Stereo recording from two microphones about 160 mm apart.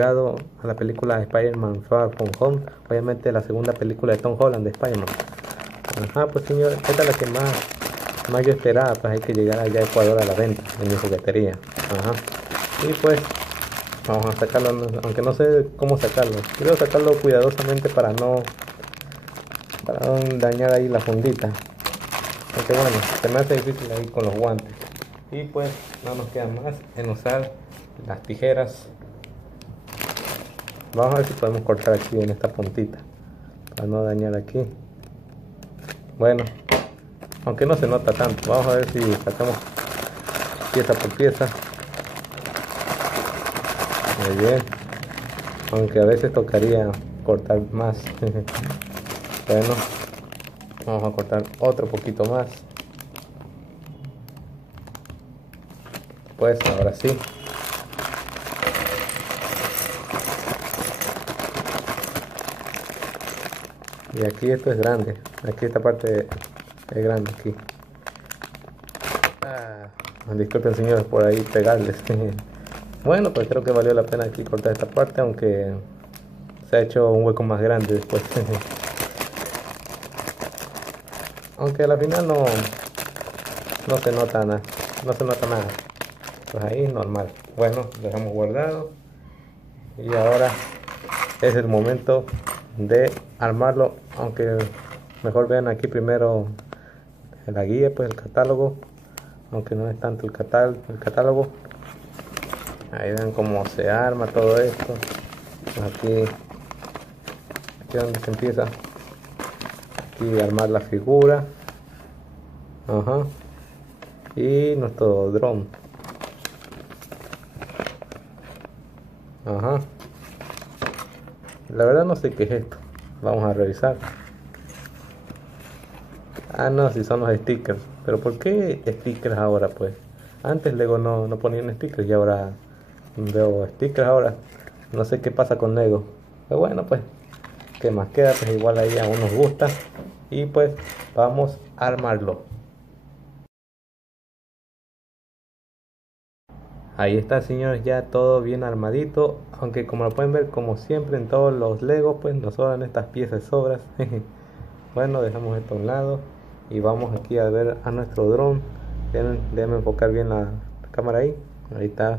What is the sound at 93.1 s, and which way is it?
Speech, centre (ahead or behind).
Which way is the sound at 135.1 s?
20° left (ahead or behind).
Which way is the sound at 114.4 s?
30° right (ahead or behind).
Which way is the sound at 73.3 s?
5° left (ahead or behind).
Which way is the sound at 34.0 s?
5° left (ahead or behind).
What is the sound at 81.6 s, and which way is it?
Speech, centre (ahead or behind).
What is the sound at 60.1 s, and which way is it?
Engine, 10° left (ahead or behind).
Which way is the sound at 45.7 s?
15° right (ahead or behind).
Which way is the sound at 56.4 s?
Centre (ahead or behind).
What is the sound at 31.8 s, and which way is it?
Speech, 5° left (ahead or behind).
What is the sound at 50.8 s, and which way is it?
Speech, 5° left (ahead or behind).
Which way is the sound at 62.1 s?
10° left (ahead or behind).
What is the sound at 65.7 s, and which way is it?
Speech, 15° right (ahead or behind).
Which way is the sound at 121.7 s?
35° right (ahead or behind).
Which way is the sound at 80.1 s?
15° left (ahead or behind).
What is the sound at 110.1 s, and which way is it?
Speech, 10° left (ahead or behind).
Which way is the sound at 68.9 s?
10° left (ahead or behind).